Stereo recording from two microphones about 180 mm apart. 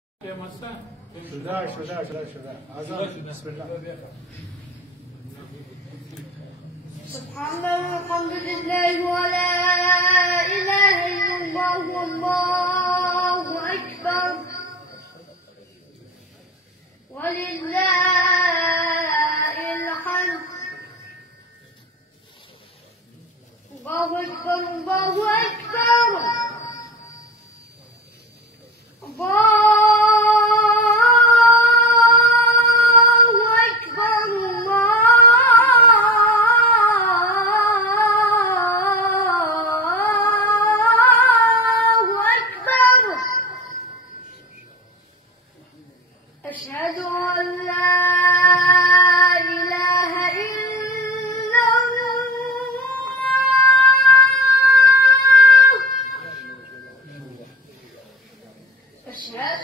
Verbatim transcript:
شده شده شده شده آزاد بسم الله سبحان الله الحمد لله ولا إله إلا الله والله أكبر ولله الحمد الله أكبر الله أكبر الله أشهد أن لا إله إلا الله أشهد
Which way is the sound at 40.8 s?
10° left (ahead or behind).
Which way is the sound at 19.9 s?
10° left (ahead or behind).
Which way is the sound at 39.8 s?
15° left (ahead or behind).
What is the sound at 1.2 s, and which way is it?
A man's voice, 10° right (ahead or behind).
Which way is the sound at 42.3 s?
10° left (ahead or behind).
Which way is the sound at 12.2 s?
10° left (ahead or behind).